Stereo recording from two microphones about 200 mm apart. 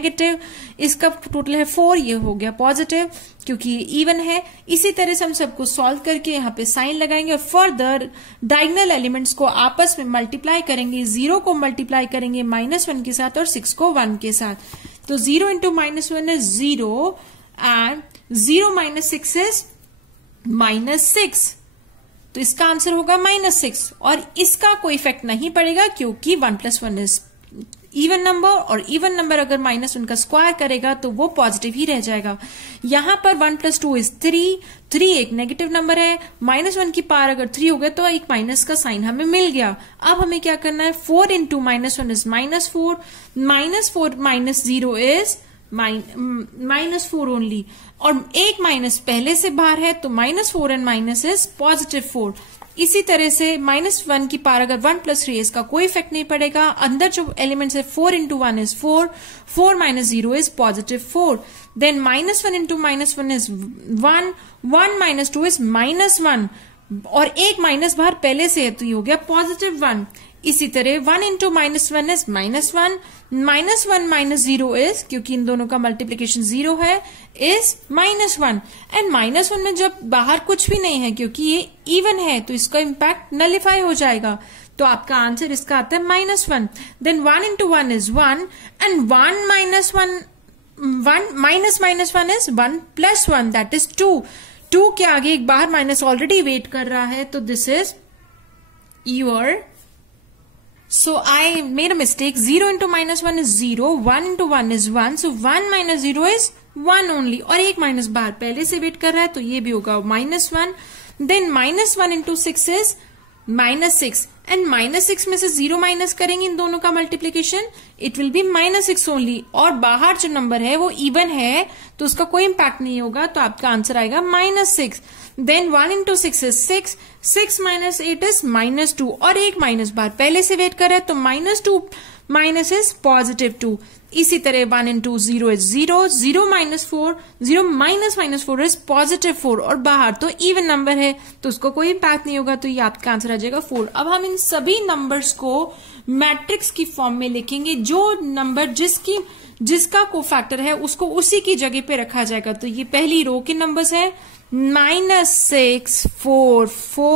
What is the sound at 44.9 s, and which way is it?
A woman's voice, 40° right (ahead or behind).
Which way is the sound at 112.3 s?
35° right (ahead or behind).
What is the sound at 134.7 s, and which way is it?
Speech, 45° right (ahead or behind).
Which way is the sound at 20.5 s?
40° right (ahead or behind).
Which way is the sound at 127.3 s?
60° right (ahead or behind).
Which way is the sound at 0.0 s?
40° right (ahead or behind).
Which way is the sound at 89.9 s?
55° right (ahead or behind).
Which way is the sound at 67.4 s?
40° right (ahead or behind).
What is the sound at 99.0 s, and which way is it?
A woman's voice, 55° right (ahead or behind).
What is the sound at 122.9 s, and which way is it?
A woman's voice, 55° right (ahead or behind).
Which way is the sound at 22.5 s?
35° right (ahead or behind).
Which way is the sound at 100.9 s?
35° right (ahead or behind).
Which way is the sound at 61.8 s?
40° right (ahead or behind).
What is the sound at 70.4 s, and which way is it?
A woman's voice, 45° right (ahead or behind).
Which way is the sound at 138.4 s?
45° right (ahead or behind).